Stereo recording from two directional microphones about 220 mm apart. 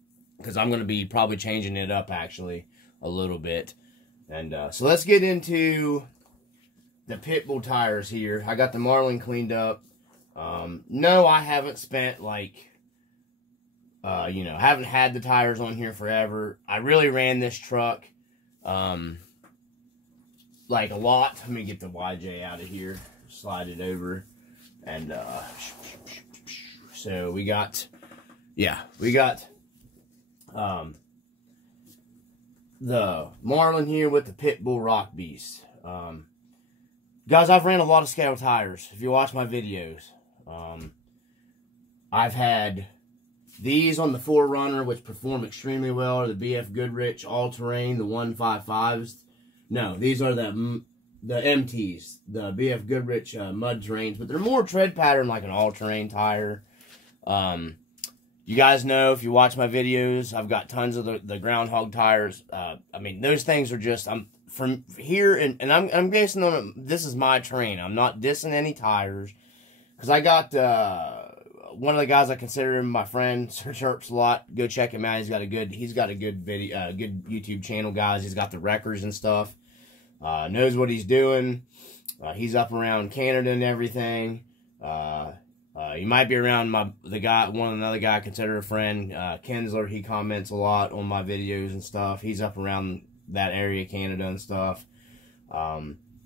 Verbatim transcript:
because I'm going to be probably changing it up, actually, a little bit. And uh, so let's get into the Pitbull tires here. I got the Marlin cleaned up. Um, no, I haven't spent, like, uh, you know, haven't had the tires on here forever. I really ran this truck, um, like, a lot. Let me get the Y J out of here, slide it over, and, uh, so we got, yeah, we got, um, the Marlin here with the Pitbull Rock Beast. Um, guys, I've ran a lot of scale tires, if you watch my videos. Um, I've had these on the four runner, which perform extremely well, or the B F Goodrich all-terrain, the one fifty-fives. No, these are the the M Ts, the B F Goodrich uh, mud terrains, but they're more tread pattern like an all-terrain tire. Um, you guys know, if you watch my videos, I've got tons of the, the Groundhog tires. Uh, I mean, those things are just, I'm from here, and, and I'm, I'm basing on, this is my terrain. I'm not dissing any tires. Because I got uh, one of the guys I consider him my friend, Sir Chirps a lot. Go check him out. He's got a good, he's got a good video, uh, good YouTube channel, guys. He's got the records and stuff. Uh, knows what he's doing. Uh, he's up around Canada and everything. Uh, uh, he might be around my the guy, one another guy I consider a friend, uh, Kensler. He comments a lot on my videos and stuff. He's up around that area, Canada and stuff. Um,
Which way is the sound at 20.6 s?
40° left (ahead or behind).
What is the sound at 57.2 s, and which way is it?
Speech, 40° left (ahead or behind).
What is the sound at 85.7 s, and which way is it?
Speech, 40° left (ahead or behind).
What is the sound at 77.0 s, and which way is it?
Speech, 40° left (ahead or behind).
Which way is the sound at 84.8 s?
35° left (ahead or behind).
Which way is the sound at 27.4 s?
45° left (ahead or behind).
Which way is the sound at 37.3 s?
30° left (ahead or behind).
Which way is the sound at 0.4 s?
45° left (ahead or behind).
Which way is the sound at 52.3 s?
10° left (ahead or behind).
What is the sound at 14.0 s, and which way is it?
Speech, 35° left (ahead or behind).